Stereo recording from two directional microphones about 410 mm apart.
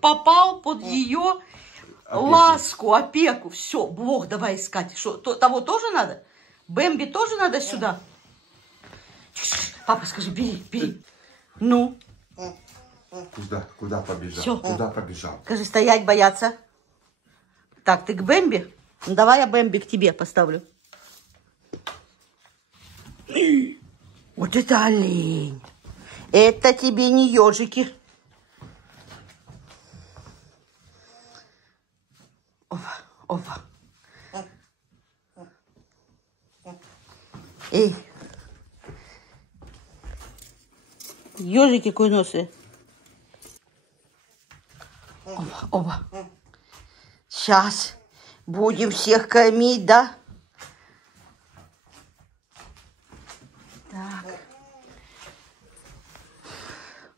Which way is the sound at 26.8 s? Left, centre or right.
Centre.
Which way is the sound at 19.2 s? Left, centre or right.
Centre.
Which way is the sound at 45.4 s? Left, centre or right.
Centre.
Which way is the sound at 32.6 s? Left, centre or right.
Centre.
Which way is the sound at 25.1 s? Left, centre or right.
Right.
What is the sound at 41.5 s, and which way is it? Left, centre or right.
Speech, centre.